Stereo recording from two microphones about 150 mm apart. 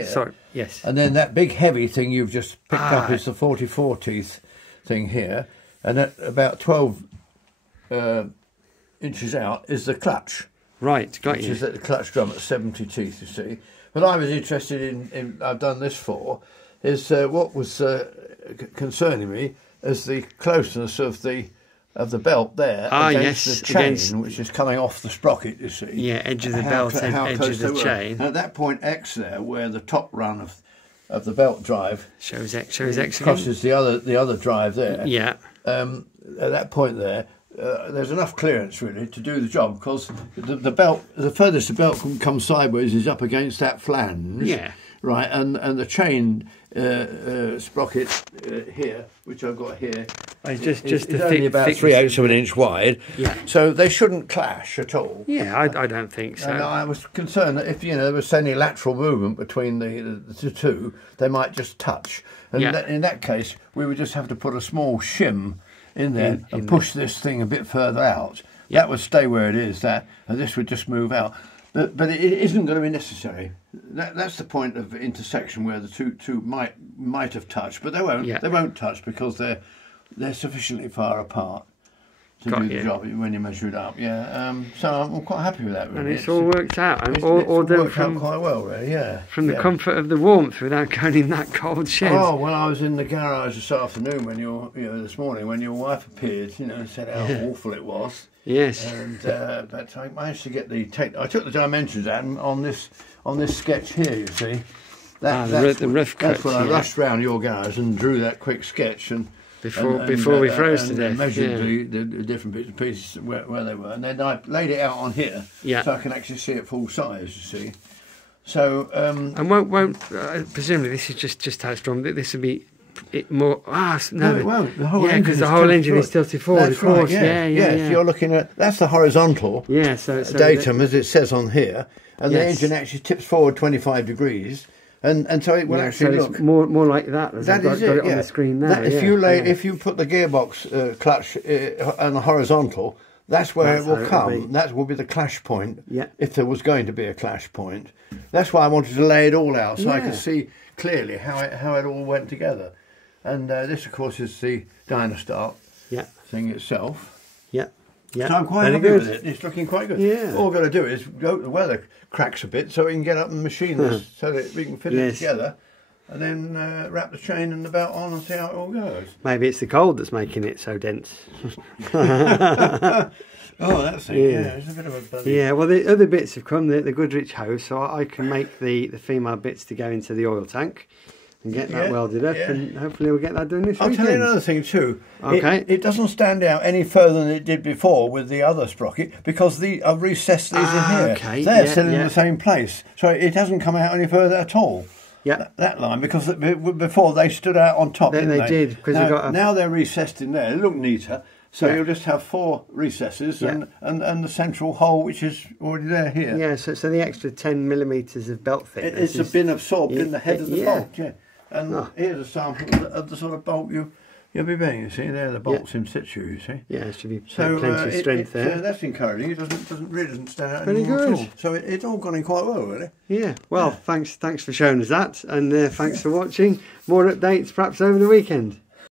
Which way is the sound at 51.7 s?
50° right (ahead or behind).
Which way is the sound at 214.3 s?
65° left (ahead or behind).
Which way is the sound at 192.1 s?
50° left (ahead or behind).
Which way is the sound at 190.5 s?
Centre (ahead or behind).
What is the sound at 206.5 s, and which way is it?
Speech, 25° right (ahead or behind).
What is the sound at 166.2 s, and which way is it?
Speech, 60° left (ahead or behind).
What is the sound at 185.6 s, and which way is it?
Speech, 40° left (ahead or behind).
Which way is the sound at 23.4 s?
25° left (ahead or behind).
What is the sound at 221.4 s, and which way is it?
Speech, 65° left (ahead or behind).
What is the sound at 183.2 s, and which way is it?
A man's voice, 10° right (ahead or behind).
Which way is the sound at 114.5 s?
35° left (ahead or behind).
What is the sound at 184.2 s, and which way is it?
Speech, 60° left (ahead or behind).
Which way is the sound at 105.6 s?
5° right (ahead or behind).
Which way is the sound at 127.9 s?
50° left (ahead or behind).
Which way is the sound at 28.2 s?
45° left (ahead or behind).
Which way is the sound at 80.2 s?
30° left (ahead or behind).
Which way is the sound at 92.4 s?
30° left (ahead or behind).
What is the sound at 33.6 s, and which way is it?
Speech, 35° left (ahead or behind).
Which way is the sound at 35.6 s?
35° left (ahead or behind).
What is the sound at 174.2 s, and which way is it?
Speech, 10° right (ahead or behind).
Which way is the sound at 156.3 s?
45° left (ahead or behind).